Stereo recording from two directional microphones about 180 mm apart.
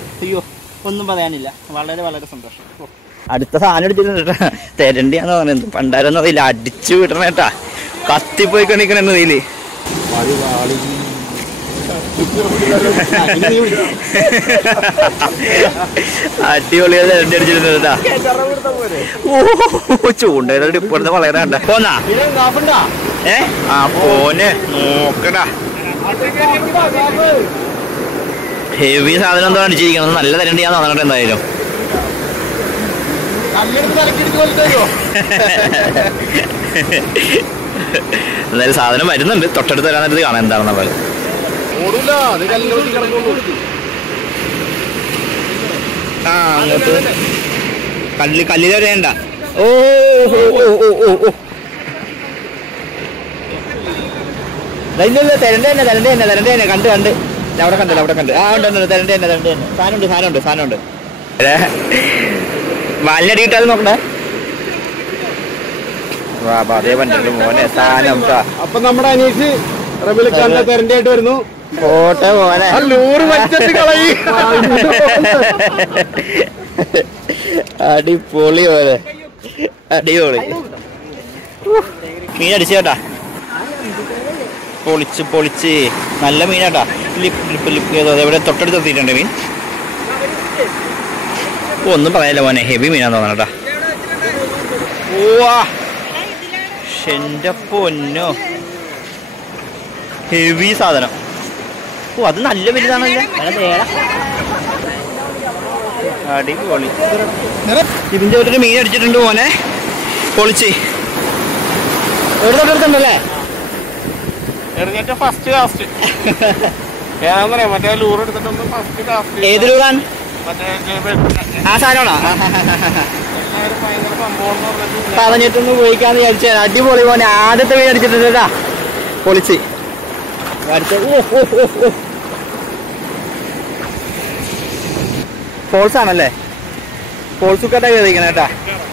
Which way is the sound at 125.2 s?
25° right (ahead or behind).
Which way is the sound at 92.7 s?
Centre (ahead or behind).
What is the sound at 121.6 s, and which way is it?
Speech, 5° right (ahead or behind).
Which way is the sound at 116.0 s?
45° right (ahead or behind).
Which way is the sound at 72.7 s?
Centre (ahead or behind).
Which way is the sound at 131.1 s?
30° right (ahead or behind).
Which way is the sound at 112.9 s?
30° right (ahead or behind).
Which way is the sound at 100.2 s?
10° right (ahead or behind).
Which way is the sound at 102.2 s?
10° right (ahead or behind).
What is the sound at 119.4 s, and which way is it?
Speech, 35° right (ahead or behind).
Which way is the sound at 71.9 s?
20° right (ahead or behind).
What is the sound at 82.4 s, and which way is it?
Speech, centre (ahead or behind).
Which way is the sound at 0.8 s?
25° right (ahead or behind).